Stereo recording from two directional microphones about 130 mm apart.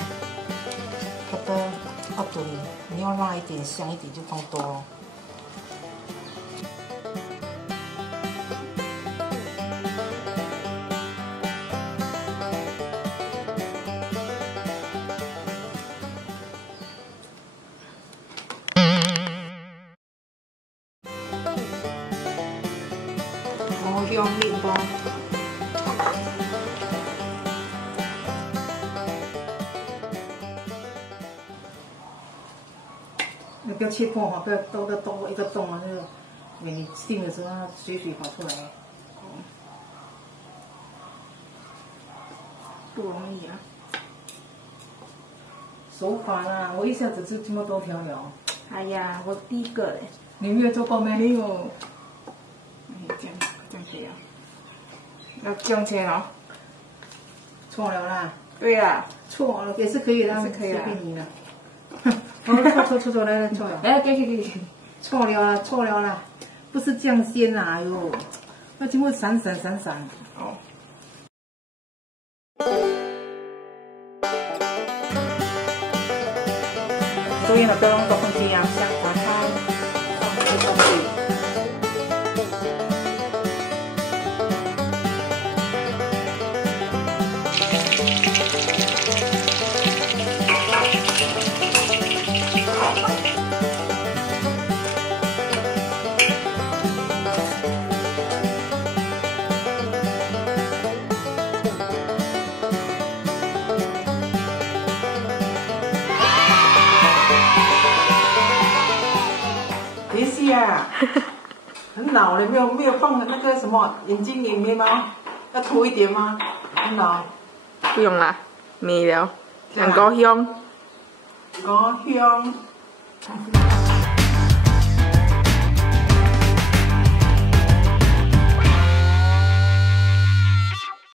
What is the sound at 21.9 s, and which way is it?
Music, centre (ahead or behind).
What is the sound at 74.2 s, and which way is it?
Music, centre (ahead or behind).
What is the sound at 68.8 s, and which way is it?
Speech, 15° right (ahead or behind).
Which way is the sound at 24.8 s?
Centre (ahead or behind).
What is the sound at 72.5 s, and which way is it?
Music, centre (ahead or behind).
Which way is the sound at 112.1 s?
25° left (ahead or behind).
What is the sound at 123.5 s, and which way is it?
Music, centre (ahead or behind).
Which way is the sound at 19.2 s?
Centre (ahead or behind).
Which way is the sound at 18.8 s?
Centre (ahead or behind).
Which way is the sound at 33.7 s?
35° right (ahead or behind).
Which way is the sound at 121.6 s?
30° left (ahead or behind).